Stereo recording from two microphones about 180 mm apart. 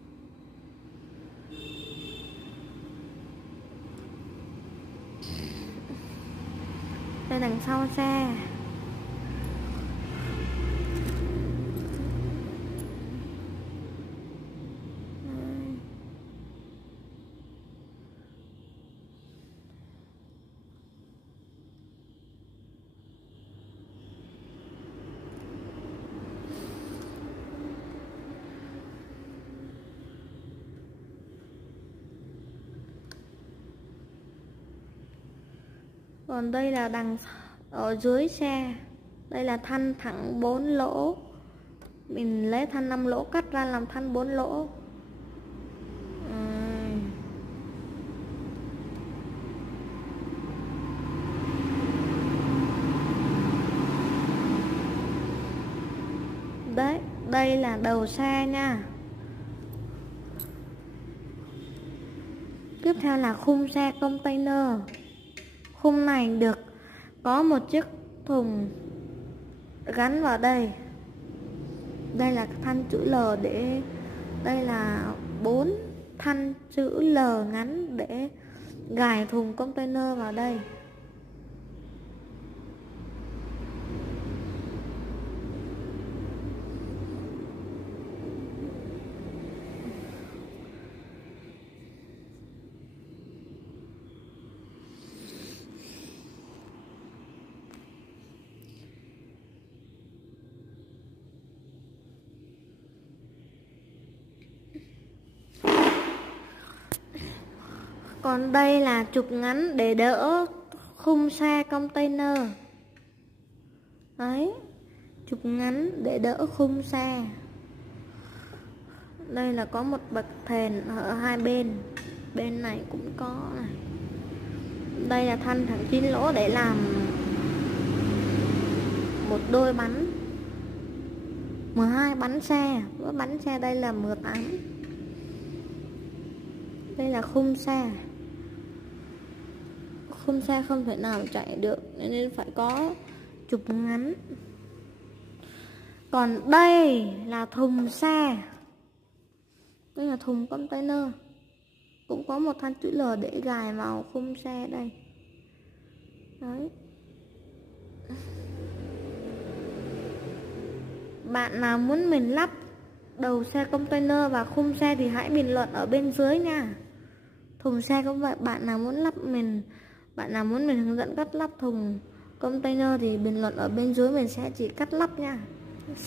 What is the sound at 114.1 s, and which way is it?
A woman's voice, 10° right (ahead or behind).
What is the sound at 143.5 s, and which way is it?
A woman's voice, 15° right (ahead or behind).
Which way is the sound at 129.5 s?
10° right (ahead or behind).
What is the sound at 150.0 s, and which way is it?
A woman's voice, 25° right (ahead or behind).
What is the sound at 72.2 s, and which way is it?
A woman's voice, 15° right (ahead or behind).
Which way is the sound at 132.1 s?
20° right (ahead or behind).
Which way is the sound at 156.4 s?
20° right (ahead or behind).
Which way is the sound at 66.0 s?
10° right (ahead or behind).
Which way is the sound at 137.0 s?
15° right (ahead or behind).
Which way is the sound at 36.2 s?
5° right (ahead or behind).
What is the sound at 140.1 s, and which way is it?
A woman's voice, 25° right (ahead or behind).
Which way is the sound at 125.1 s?
5° right (ahead or behind).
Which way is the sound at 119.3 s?
15° right (ahead or behind).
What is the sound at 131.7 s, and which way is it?
Speech, 15° right (ahead or behind).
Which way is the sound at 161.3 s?
10° right (ahead or behind).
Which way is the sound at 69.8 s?
15° right (ahead or behind).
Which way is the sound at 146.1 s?
15° right (ahead or behind).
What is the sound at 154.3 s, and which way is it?
A woman's voice, 15° right (ahead or behind).